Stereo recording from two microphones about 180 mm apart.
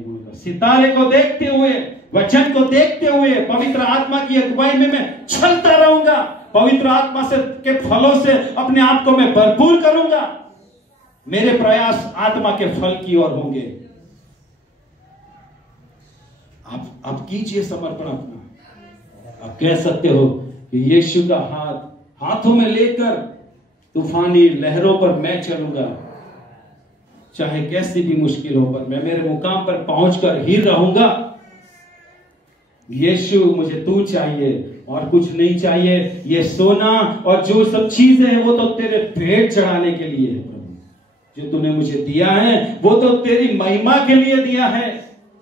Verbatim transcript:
सितारे को देखते हुए, वचन को देखते हुए, पवित्र आत्मा की अगुवाई में मैं चलता रहूंगा, पवित्र आत्मा से के फलों से अपने आप को मैं भरपूर करूंगा, मेरे प्रयास आत्मा के फल की ओर होंगे। आप आप कीजिए समर्पण अपना। आप कह सकते हो कि यीशु का हाथ हाथों में लेकर तूफानी लहरों पर मैं चलूंगा, चाहे कैसी भी मुश्किल हो, पर मैं मेरे मुकाम पर पहुंचकर ही रहूंगा। यीशु मुझे तू चाहिए और कुछ नहीं चाहिए, ये सोना और जो सब चीजें हैं वो तो तेरे भेंट चढ़ाने के लिए है प्रभु, जो तूने मुझे दिया है वो तो तेरी महिमा के लिए दिया है।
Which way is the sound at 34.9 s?
50° left (ahead or behind).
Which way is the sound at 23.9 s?
50° left (ahead or behind).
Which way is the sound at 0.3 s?
55° left (ahead or behind).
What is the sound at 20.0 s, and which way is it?
A man's voice, 45° left (ahead or behind).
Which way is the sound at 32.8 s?
50° left (ahead or behind).